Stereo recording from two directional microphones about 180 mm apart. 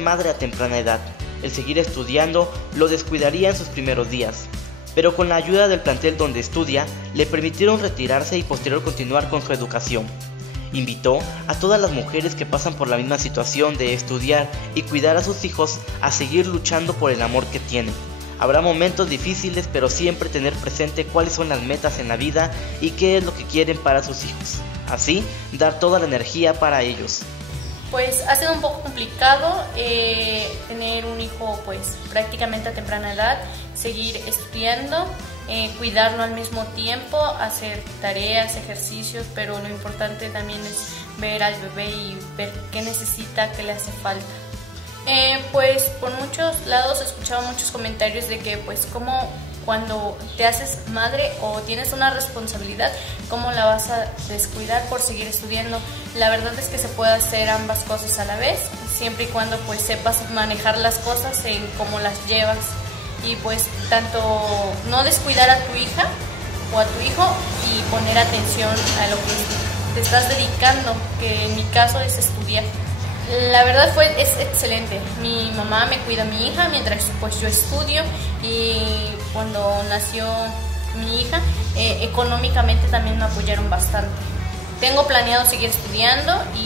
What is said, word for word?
madre a temprana edad. El seguir estudiando lo descuidaría en sus primeros días, pero con la ayuda del plantel donde estudia, le permitieron retirarse y posterior continuar con su educación. Invitó a todas las mujeres que pasan por la misma situación de estudiar y cuidar a sus hijos a seguir luchando por el amor que tienen. Habrá momentos difíciles, pero siempre tener presente cuáles son las metas en la vida y qué es lo que quieren para sus hijos. Así, dar toda la energía para ellos. Pues ha sido un poco complicado eh, tener un hijo pues prácticamente a temprana edad, seguir estudiando, eh, cuidarlo al mismo tiempo, hacer tareas, ejercicios, pero lo importante también es ver al bebé y ver qué necesita, qué le hace falta. Eh, pues por muchos lados he escuchado muchos comentarios de que pues como cuando te haces madre o tienes una responsabilidad, ¿cómo la vas a descuidar por seguir estudiando? La verdad es que se puede hacer ambas cosas a la vez, siempre y cuando pues sepas manejar las cosas en cómo las llevas. Y pues tanto no descuidar a tu hija o a tu hijo y poner atención a lo que te estás dedicando, que en mi caso es estudiar. La verdad fue, es excelente. Mi mamá me cuida a mi hija mientras pues yo estudio, y cuando nació mi hija eh, económicamente también me apoyaron bastante. Tengo planeado seguir estudiando y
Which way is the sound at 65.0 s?
10° right (ahead or behind).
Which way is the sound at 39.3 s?
10° right (ahead or behind).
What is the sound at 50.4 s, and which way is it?
A woman's voice, 10° right (ahead or behind).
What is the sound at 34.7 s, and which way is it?
A woman's voice, 5° right (ahead or behind).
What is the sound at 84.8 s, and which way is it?
A woman's voice, 10° right (ahead or behind).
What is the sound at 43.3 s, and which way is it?
A woman's voice, 10° right (ahead or behind).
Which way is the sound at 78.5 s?
40° right (ahead or behind).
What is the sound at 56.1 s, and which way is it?
A woman's voice, 10° right (ahead or behind).